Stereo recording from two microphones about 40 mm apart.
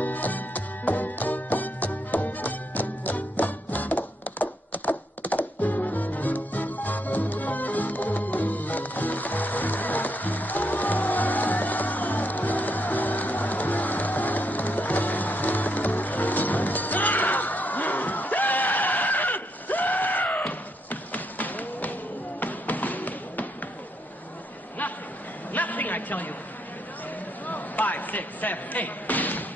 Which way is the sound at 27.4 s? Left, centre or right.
Left.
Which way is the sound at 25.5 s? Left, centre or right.
Left.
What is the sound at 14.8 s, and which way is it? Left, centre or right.
Music, left.